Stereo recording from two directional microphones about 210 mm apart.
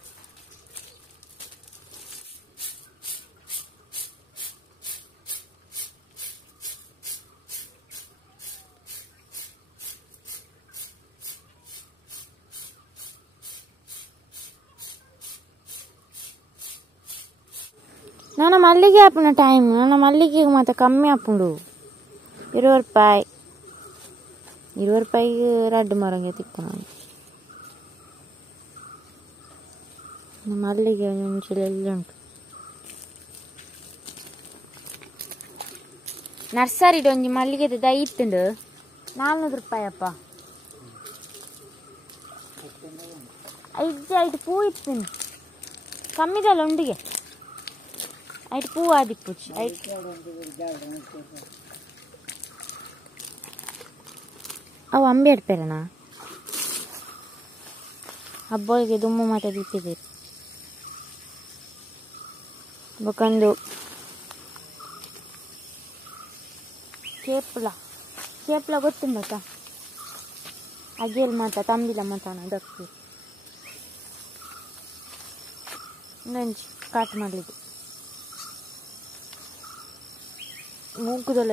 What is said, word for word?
ನಾನು ಮಲ್ಲಿಗೆ ಹಾಪುನ ಟೈಮ್ ನಾನು ಮಲ್ಲಿಗೆಗೆ ಮತ್ತೆ ಕಮ್ಮಿ ಹಾಪುಂಡು ಇರುವೆ ರೂಪಾಯಿ ಇರುವೆ ರೂಪಾಯಿಗೆ ರಡ್ಡು ಮರಂಗೆ ತಿಕ್ಕು ನಾನು ಮಲ್ಲಿಗೆ ಮುಂಚೆ ಎಲ್ಲ ಉಂಟು ನರ್ಸರಿಡ್ ಒಂಜಿ ಮಲ್ಲಿಗೆದ ದೈ ಇತ್ತುಂಡು ನಾಲ್ನೂರು ರೂಪಾಯಿ ಅಪ್ಪ ಐದು ಐದು ಪೂ ಇತ್ತು ಕಮ್ಮಿದಲ್ಲ ಉಂಡಿಗೆ ಐದು ಪೂ ಆದಿಪ್ಪುಚ್ಚಿ ಅವು ಅಂಬೆ ಇಡ್ಪೇರನಾ ಹಬ್ಬಳಿಗೆ ದುಮ್ಮು ಮತ್ತೆ ದಿಪ್ಪಿದ್ದೀರಿ ಬೊಕಂದು ಚೇಪ್ಲ ಚೇಪ್ಲ ಗೊತ್ತುಂಡಕ್ಕ ಅಜ್ಜೇಲಿ ಮಾತ ತಂಬಿಲ್ಲ ಮಾತಾನ ಅದಕ್ಕೆ ನಂಜಿ ಕಾಟ್ ಮಾಡಲಿದ್ದು ಮೂಗುದಲ್ಲ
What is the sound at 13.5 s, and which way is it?
Hiss, 20° left (ahead or behind).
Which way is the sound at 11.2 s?
20° left (ahead or behind).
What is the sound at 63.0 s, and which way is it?
Speech, 5° right (ahead or behind).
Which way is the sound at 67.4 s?
15° right (ahead or behind).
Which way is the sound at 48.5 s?
Centre (ahead or behind).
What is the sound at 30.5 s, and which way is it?
Speech, 15° right (ahead or behind).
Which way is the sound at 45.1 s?
50° left (ahead or behind).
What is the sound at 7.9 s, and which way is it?
Spray, 15° left (ahead or behind).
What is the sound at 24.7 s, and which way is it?
Speech, 15° right (ahead or behind).